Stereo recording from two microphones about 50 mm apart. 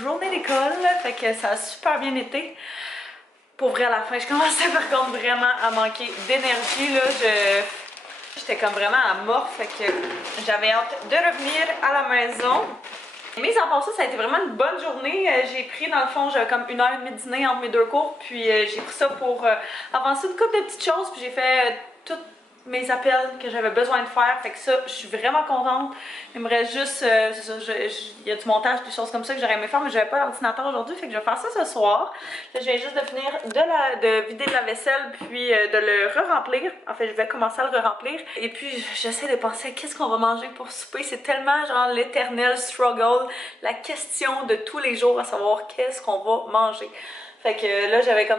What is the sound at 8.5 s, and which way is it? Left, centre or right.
Speech, centre.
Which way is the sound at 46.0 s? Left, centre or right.
Centre.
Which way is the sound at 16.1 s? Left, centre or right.
Centre.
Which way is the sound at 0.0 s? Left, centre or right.
Centre.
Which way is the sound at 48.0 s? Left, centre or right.
Centre.